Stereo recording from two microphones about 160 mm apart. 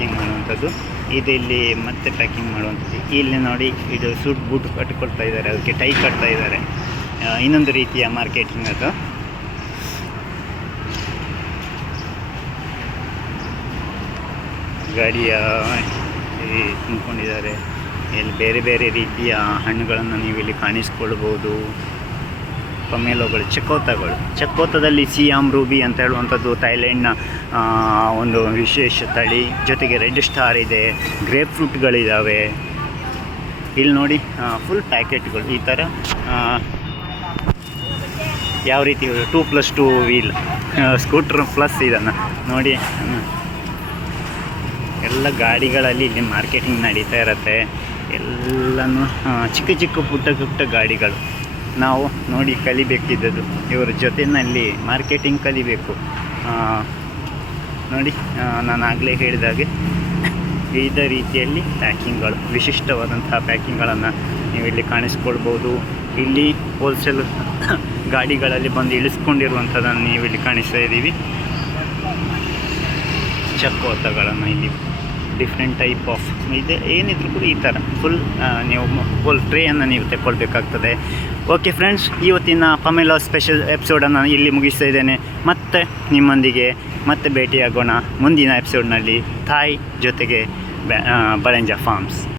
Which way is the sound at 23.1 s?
10° right (ahead or behind).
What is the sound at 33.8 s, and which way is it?
Speech, 25° right (ahead or behind).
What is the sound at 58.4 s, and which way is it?
Speech, 15° right (ahead or behind).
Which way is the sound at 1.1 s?
5° right (ahead or behind).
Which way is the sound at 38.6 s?
10° right (ahead or behind).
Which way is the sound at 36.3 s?
30° left (ahead or behind).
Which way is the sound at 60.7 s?
10° right (ahead or behind).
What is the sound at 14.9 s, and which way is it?
Speech, 5° right (ahead or behind).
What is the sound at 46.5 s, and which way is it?
Speech, 10° right (ahead or behind).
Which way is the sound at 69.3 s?
5° right (ahead or behind).